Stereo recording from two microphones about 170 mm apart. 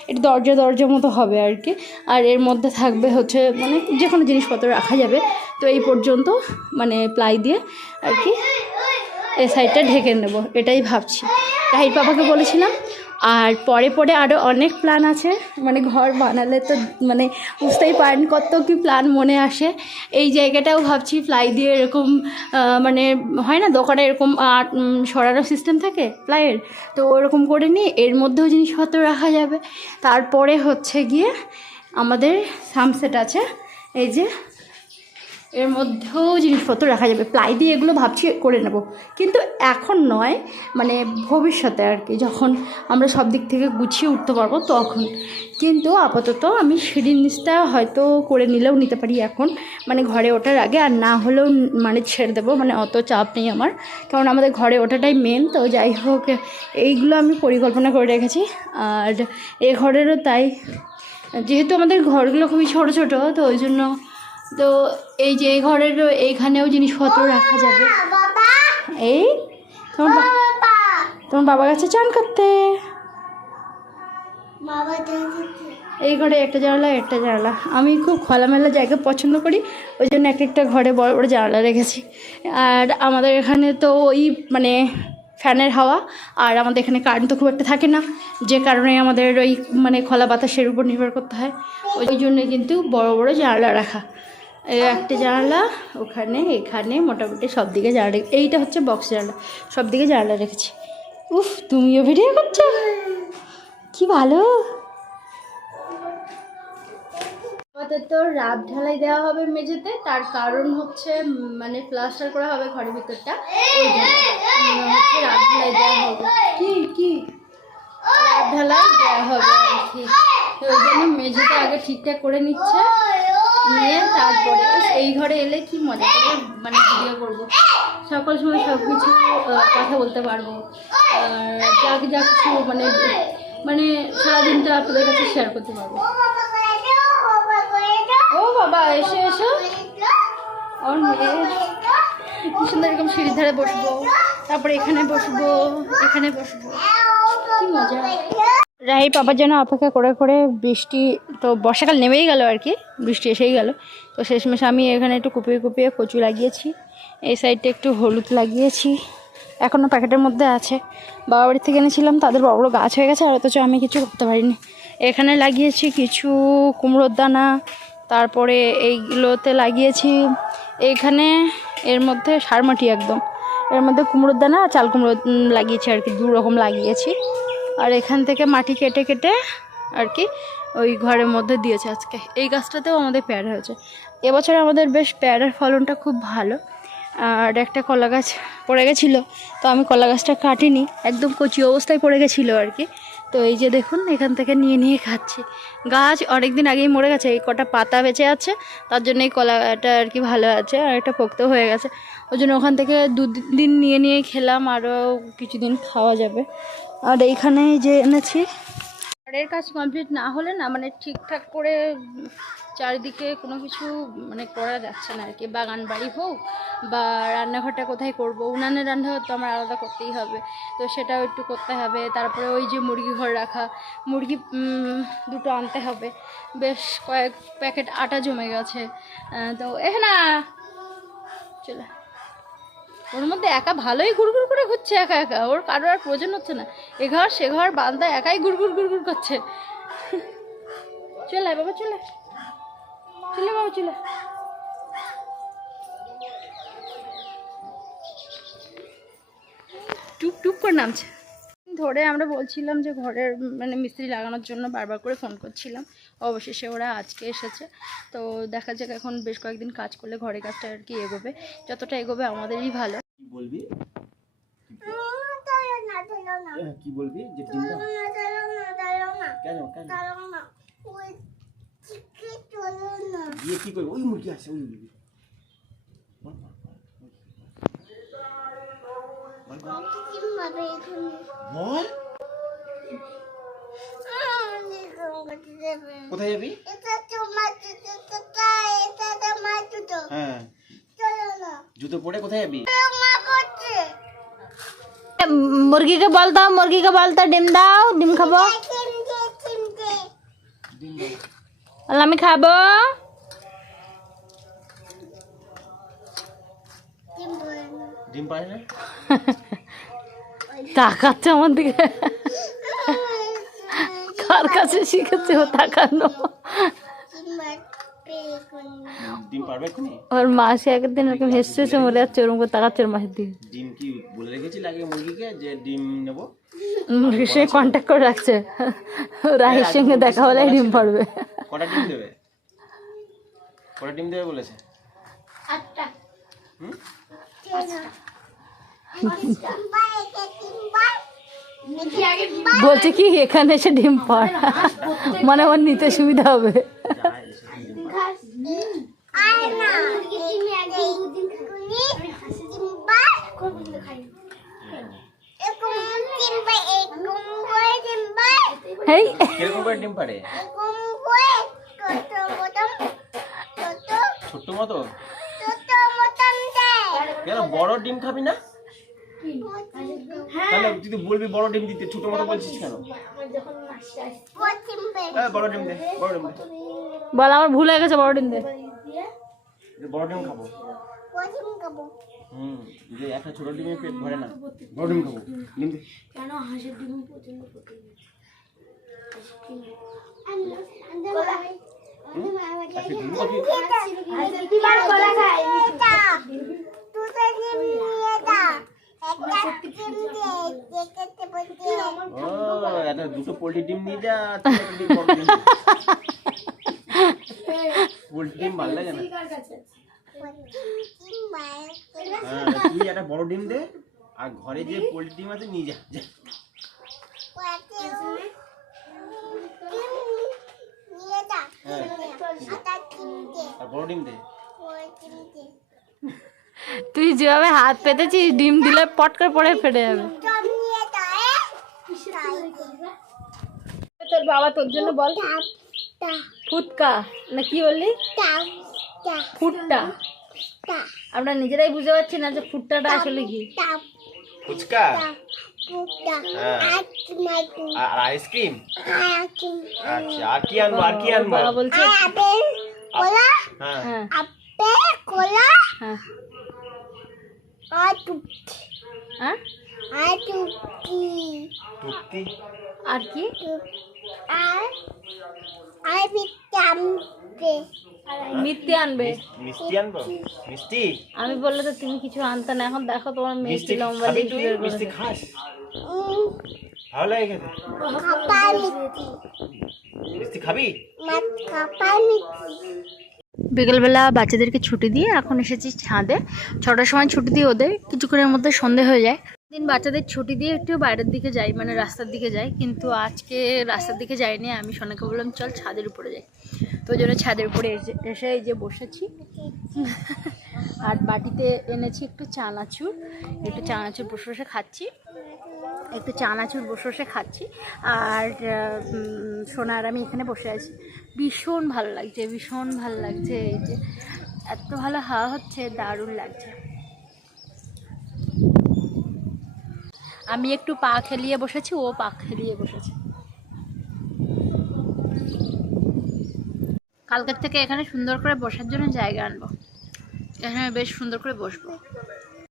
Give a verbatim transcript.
এটা দরজা দরজা মতো হবে আর কি। আর এর মধ্যে থাকবে হচ্ছে মানে যে কোনো জিনিসপত্র রাখা যাবে। তো এই পর্যন্ত মানে প্লাই দিয়ে আর কি এই সাইডটা ঢেকে নেব, এটাই ভাবছি। রাহির পাপাকে বলেছিলাম। আর পরে পরে আরও অনেক প্ল্যান আছে, মানে ঘর বানালে তো মানে বুঝতেই পারেন কত কি প্ল্যান মনে আসে। এই জায়গাটাও ভাবছি প্লাই দিয়ে এরকম মানে হয় না দোকানে এরকম সরানো সিস্টেম থাকে প্লাইয়ের, তো ওরকম করে নিয়ে এর মধ্যেও জিনিসপত্র রাখা যাবে। তারপরে হচ্ছে গিয়ে আমাদের সামসেট আছে, এই যে এর মধ্যেও জিনিসপত্র রাখা যাবে। প্লাই দিয়ে এগুলো ভাবছি করে নেব, কিন্তু এখন নয়, মানে ভবিষ্যতে আর কি, যখন আমরা সব দিক থেকে গুছিয়ে উঠতে পারবো তখন। কিন্তু আপাতত আমি সিঁড়ির নিচটা হয়তো করে নিলেও নিতে পারি এখন, মানে ঘরে ওঠার আগে, আর না হলেও মানে ছেড়ে দেবো, মানে অত চাপ নেই আমার, কারণ আমাদের ঘরে ওঠাটাই মেন। তো যাই হোক এইগুলো আমি পরিকল্পনা করে রেখেছি। আর এ ঘরেরও তাই, যেহেতু আমাদের ঘরগুলো খুবই ছোটো ছোটো, তো ওই জন্য তো এই যে এই ঘরেরও এইখানেও জিনিসপত্র রাখা যাবে। এই তোমার তোমার বাবা গেছে চান করতে, এই ঘরে একটা জানলা একটা জানলা। আমি খুব খোলামেলা জায়গা পছন্দ করি, ওই জন্য এক একটা ঘরে বড় বড় জানলা রেখেছি। আর আমাদের এখানে তো ওই মানে ফ্যানের হাওয়া, আর আমাদের এখানে কারেন্ট তো খুব একটা থাকে না, যে কারণে আমাদের ওই মানে খোলা বাতাসের উপর নির্ভর করতে হয়। ওই জন্যই কিন্তু বড় বড় জানলা রাখা। একটা জানলা ওখানে, এখানে মোটামুটি সব দিকে জানলা, এইটা হচ্ছে বক্স জানলা, সব দিকে জানলা রেখেছি। উফ, তুমিও ভিডিও করছো, কি ভালো। আমাদের তো রাত ঢালাই দেওয়া হবে মেঝেতে, তার কারণ হচ্ছে মানে প্লাস্টার করা হবে ঘরের ভিতরটা, ওই জন্য হচ্ছে রাত ঢালাই দেওয়া হবে। কি কি রাত ঢালাই দেওয়া হবে আর কি, ওই জন্য মেঝেতে আগে ঠিকঠাক করে নিচ্ছে, নিয়ে তারপরে এই ঘরে এলে কি মজা করে মানে ভিডিও করবো, সকল সময় সব কিছু কথা বলতে পারবো, যা যা কিছু মানে মানে সারাদিনটা আপনাদের কাছে শেয়ার করতে পারবো। ও বাবা এসে এসো, কি সুন্দর এরকম সিঁড়ির ধারে বসবো, তারপরে এখানে বসবো, এখানে বসবো, কি মজা। রাহি পাপার জন্য অপেক্ষা করে করে বৃষ্টি, তো বর্ষাকাল নেমেই গেল আর কি, বৃষ্টি এসেই গেল। তো শেষমেশ আমি এখানে একটু কুপিয়ে কুপিয়ে কচু লাগিয়েছি, এই সাইডটা একটু হলুদ লাগিয়েছি, এখনও প্যাকেটের মধ্যে আছে। বাবা বাড়ি থেকে এনেছিলাম, তাদের বড় বড় গাছ হয়ে গেছে, আর অথচ আমি কিছু করতে পারিনি। এখানে লাগিয়েছি কিছু কুমড়োর দানা, তারপরে এইগুলোতে লাগিয়েছি, এইখানে এর মধ্যে সার মাটি একদম, এর মধ্যে কুমড়োর দানা আর চাল কুমড়ো লাগিয়েছি আর কি, দু রকম লাগিয়েছি। আর এখান থেকে মাটি কেটে কেটে আর কি ওই ঘরের মধ্যে দিয়েছে আজকে। এই গাছটাতেও আমাদের পেয়ারা হয়েছে এবছরে, আমাদের বেশ পেয়ারার ফলনটা খুব ভালো। আর একটা কলা গাছ পড়ে গেছিলো, তো আমি কলা গাছটা কাটিনি, একদম কচি অবস্থায় পড়ে গেছিলো আর কি। তো এই যে দেখুন এখান থেকে নিয়ে নিয়ে খাচ্ছি। গাছ অনেক দিন আগেই মরে গেছে, এই কটা পাতা বেঁচে আছে, তার জন্য এই কলাটা আর কি ভালো আছে, আর একটা পোক্ত হয়ে গেছে, ওই জন্য ওখান থেকে দু দিন নিয়ে নিয়ে খেলাম, আরও কিছুদিন খাওয়া যাবে। আর এইখানে যে এনেছি, ঘরের কাজ কমপ্লিট না হলে না মানে ঠিকঠাক করে চারিদিকে কোনো কিছু মানে করা যাচ্ছে না আর কি, বাগান বাড়ি হোক বা রান্নাঘরটা কোথায় করব, উনানের রান্নাঘর তো আমার আলাদা করতেই হবে, তো সেটাও একটু করতে হবে। তারপরে ওই যে মুরগি ঘর রাখা, মুরগি দুটো আনতে হবে, বেশ কয়েক প্যাকেট আটা জমে গেছে। তো এখানে চলে, ওর মধ্যে একা ভালোই ঘুরঘুর করে ঘুরছে একা একা, ওর কারোর আর প্রয়োজন হচ্ছে না, এ ঘর সে ঘর বান্দা একাই ঘুরঘুর ঘুরঘুর করছে। চলে বাবা চলে, চলে বাবা চলে। টুপ টুপ করে নামছে। ধরে আমরা বলছিলাম যে ঘরের মানে মিস্ত্রি লাগানোর জন্য বারবার করে ফোন করছিলাম, অবশেষে ওরা আজকে এসেছে। তো দেখা যাক এখন বেশ কয়েকদিন কাজ করলে ঘরের কাজটা আর কি এগোবে, যতটা এগোবে আমাদেরই ভালো। বলবি কি বলবি যে কেন কেন কি করবো, ওই মুরগি আছে ওই মুরগি কোথায় যাবি? হ্যাঁ জুতো পরে কোথায় যাবি? মুরগিকে বল দাও, মুরগিকে বল তো ডিম দাও, ডিম খাবো। আমি খাবো। ডিম পাই না তাকাচ্ছে আমার দিকে। কার কাছে শিখেছে ও তাকানো? ওর মাসে একদিন এরকম হেসে মরে যাচ্ছে, ওরকম করে তাকাচ্ছে ওর মাসের দিকে। ডিম কি বলে রেখেছিল আগে মুরগিকে যে ডিম নেব? মুরগির সঙ্গে কন্ট্যাক্ট করে রাখছে, রাহির সঙ্গে দেখা হলে ডিম পারবে। কটা ডিম দেবে? কটা ডিম দেবে বলেছে? আটটা। হুম বলছে কি এখানে এসে ডিম পাড়, মানে ওর নিতে সুবিধা হবে। ছোট্ট মতো বড় ডিম খাবি না? তুই তো বলবি বড় ডিম দিতে, ছোট মতো বলছিস কেন? বড় ডিম দে, বড় ডিম দে। বল আমার ভুল হয়ে গেছে, বড় ডিম দে। বড় ডিম খাবো। হুম যে একটা ছোট ডিমে পেট ভরে না, বড় ডিম খাবো। ডিম দে। কেন হাঁসের ডিম পছন্দ করতে না? দুটো পোল্ট্রি ডিম নিয়ে যা। পোল্ট্রি ডিম ভালো লাগে না? তুই একটা বড় ডিম দে, আর ঘরে যে পোল্ট্রি ডিম আছে নিয়ে যা। বড় ডিম দে। তুই যেভাবে হাত পেতেছিস ডিম দিলে পট করে পড়ে ফেটে যাবে। তোর বাবা তোর জন্য বল ফুটকা না কি বললি? ফুটটা। আমরা নিজেরাই বুঝতে পারছি না যে ফুটটাটা আসলে কি। ফুচকা আর আইসক্রিম। আচ্ছা আর কি আনবো? আর কি আনবো? বাবা বলছে আপেল কলা। হ্যাঁ আপেল কলা। হ্যাঁ আর টুপি। হ্যাঁ আর টুপি। টুপি আর কি? আর আর মিষ্টি আনবে। মিষ্টি আনবে? মিষ্টি আনবো? মিষ্টি আমি বললে তো তুমি কিছু আনতে না। এখন দেখো তোমার মিষ্টি লম্বা লিখে বের করে। মিষ্টি খাস? ভালো লাগে খেতে? খাপা মিষ্টি। মিষ্টি খাবি? না খাপা মিষ্টি। বিকেলবেলা বাচ্চাদেরকে ছুটি দিয়ে এখন এসেছি ছাদে। ছটার সময় ছুটি দিয়ে ওদের কিছুক্ষণের মধ্যে সন্ধে হয়ে যায়। দিন বাচ্চাদের ছুটি দিয়ে একটু বাইরের দিকে যাই, মানে রাস্তার দিকে যাই, কিন্তু আজকে রাস্তার দিকে যাইনি। আমি সোনাকে বললাম চল ছাদের উপরে যাই, তো ওই জন্য ছাদের উপরে এসে এসে এই যে বসেছি। আর বাটিতে এনেছি একটু চানাচুর, একটু চানাচুর বসে বসে খাচ্ছি, একটু চানাচুর বসে বসে খাচ্ছি। আর সোনা আর আমি এখানে বসে আছি। ভীষণ ভালো লাগছে, ভীষণ ভালো লাগছে। এই যে এত ভালো হাওয়া হচ্ছে, দারুণ লাগছে। আমি একটু পা খেলিয়ে বসেছি, ও পা খেলিয়ে বসেছে। কালকের থেকে এখানে সুন্দর করে বসার জন্য জায়গা আনবো, এখানে বেশ সুন্দর করে বসবো।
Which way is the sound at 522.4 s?
30° right (ahead or behind).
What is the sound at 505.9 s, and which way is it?
A woman's voice, 15° right (ahead or behind).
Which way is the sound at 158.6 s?
40° right (ahead or behind).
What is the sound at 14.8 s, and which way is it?
A woman's voice, 15° right (ahead or behind).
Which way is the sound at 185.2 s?
15° right (ahead or behind).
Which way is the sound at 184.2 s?
20° right (ahead or behind).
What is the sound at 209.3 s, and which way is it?
A woman's voice, centre (ahead or behind).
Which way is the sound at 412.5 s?
30° right (ahead or behind).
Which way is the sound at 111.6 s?
30° right (ahead or behind).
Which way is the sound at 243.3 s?
5° right (ahead or behind).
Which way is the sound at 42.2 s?
30° right (ahead or behind).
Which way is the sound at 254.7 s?
Centre (ahead or behind).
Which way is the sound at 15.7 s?
30° right (ahead or behind).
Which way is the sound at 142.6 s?
5° right (ahead or behind).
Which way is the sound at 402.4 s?
10° right (ahead or behind).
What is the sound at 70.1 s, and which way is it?
Child singing, 10° right (ahead or behind).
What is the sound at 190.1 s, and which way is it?
A woman's voice, 5° right (ahead or behind).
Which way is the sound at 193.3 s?
30° right (ahead or behind).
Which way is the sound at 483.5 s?
5° right (ahead or behind).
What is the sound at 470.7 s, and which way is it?
Speech, 15° right (ahead or behind).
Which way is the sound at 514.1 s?
10° right (ahead or behind).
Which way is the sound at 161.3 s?
20° right (ahead or behind).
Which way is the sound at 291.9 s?
5° right (ahead or behind).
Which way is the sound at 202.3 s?
25° right (ahead or behind).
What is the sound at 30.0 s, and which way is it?
A woman's voice, 15° right (ahead or behind).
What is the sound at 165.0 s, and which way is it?
Speech, centre (ahead or behind).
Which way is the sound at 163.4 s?
45° right (ahead or behind).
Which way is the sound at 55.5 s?
20° right (ahead or behind).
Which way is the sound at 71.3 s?
Centre (ahead or behind).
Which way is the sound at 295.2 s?
15° right (ahead or behind).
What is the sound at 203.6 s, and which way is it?
A woman's voice, 15° right (ahead or behind).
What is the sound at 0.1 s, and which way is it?
Speech, centre (ahead or behind).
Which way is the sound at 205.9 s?
40° right (ahead or behind).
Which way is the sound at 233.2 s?
Centre (ahead or behind).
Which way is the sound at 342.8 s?
10° right (ahead or behind).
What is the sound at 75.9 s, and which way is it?
A woman's voice, 10° left (ahead or behind).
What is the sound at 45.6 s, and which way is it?
Speech, 20° right (ahead or behind).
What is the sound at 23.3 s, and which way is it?
A woman's voice, 10° right (ahead or behind).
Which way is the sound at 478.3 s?
15° right (ahead or behind).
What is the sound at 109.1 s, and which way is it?
A woman's voice, 30° right (ahead or behind).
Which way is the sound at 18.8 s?
Centre (ahead or behind).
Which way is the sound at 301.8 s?
5° right (ahead or behind).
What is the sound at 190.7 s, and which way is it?
Speech, 20° right (ahead or behind).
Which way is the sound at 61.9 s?
15° right (ahead or behind).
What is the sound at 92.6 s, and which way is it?
A woman's voice, centre (ahead or behind).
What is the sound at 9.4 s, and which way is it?
A woman's voice, centre (ahead or behind).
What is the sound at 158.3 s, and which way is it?
Speech, 25° right (ahead or behind).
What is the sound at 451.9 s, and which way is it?
A woman's voice, 10° right (ahead or behind).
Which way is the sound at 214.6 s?
5° right (ahead or behind).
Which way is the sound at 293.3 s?
5° right (ahead or behind).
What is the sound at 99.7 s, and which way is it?
A woman's voice, 10° right (ahead or behind).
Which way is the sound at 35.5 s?
5° left (ahead or behind).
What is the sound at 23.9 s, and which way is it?
A woman's voice, 5° left (ahead or behind).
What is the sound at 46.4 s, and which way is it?
A woman's voice, 5° right (ahead or behind).